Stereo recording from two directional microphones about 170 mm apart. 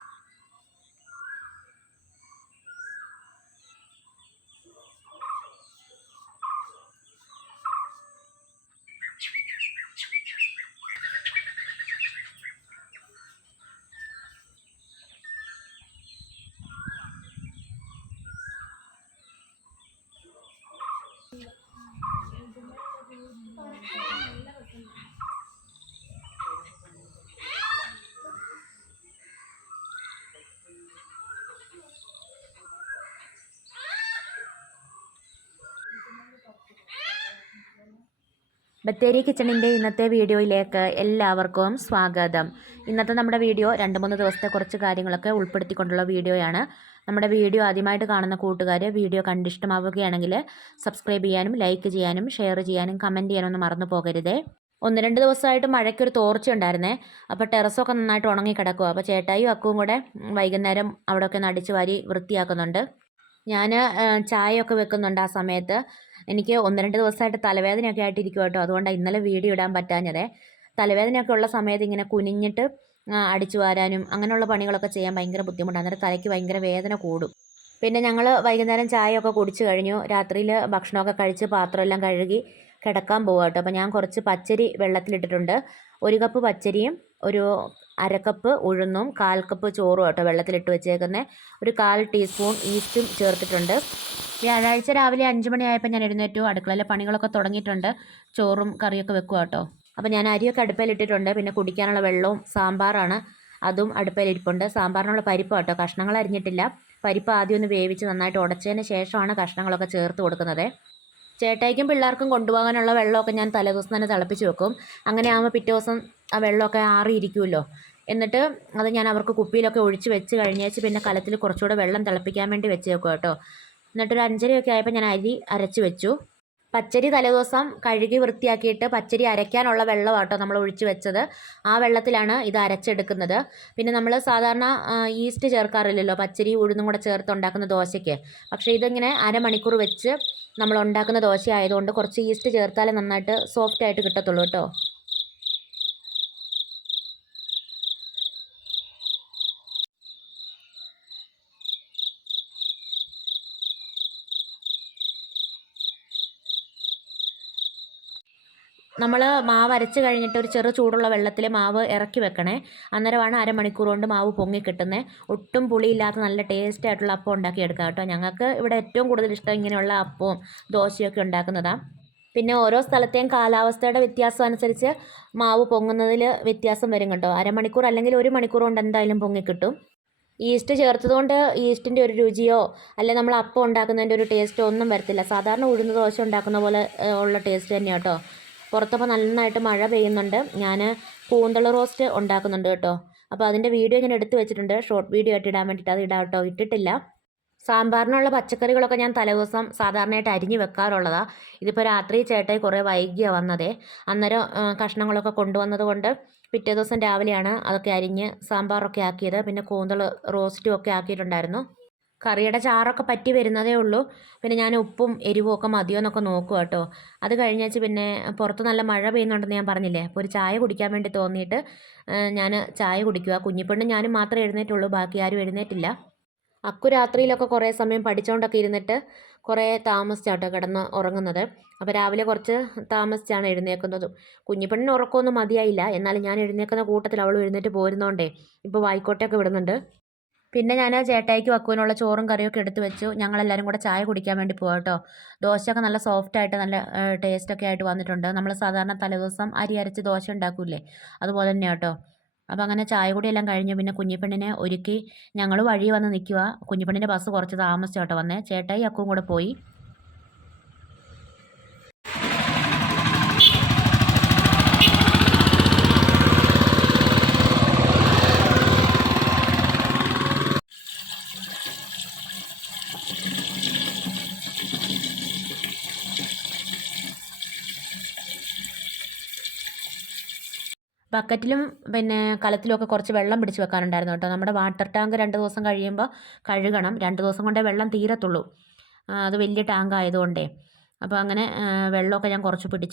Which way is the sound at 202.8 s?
20° right (ahead or behind).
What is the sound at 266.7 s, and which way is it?
Lawn mower, 25° right (ahead or behind).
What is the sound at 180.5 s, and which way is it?
Speech, 25° right (ahead or behind).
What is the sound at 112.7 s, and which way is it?
A woman's voice, 20° right (ahead or behind).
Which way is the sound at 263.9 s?
20° left (ahead or behind).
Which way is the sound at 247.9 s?
20° right (ahead or behind).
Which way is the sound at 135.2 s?
25° right (ahead or behind).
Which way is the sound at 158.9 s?
30° right (ahead or behind).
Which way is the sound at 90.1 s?
20° right (ahead or behind).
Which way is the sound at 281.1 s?
30° right (ahead or behind).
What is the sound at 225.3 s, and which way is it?
A woman's voice, 25° right (ahead or behind).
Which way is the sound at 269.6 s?
15° right (ahead or behind).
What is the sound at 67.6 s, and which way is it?
A woman's voice, 20° right (ahead or behind).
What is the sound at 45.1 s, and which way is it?
Speech, 25° right (ahead or behind).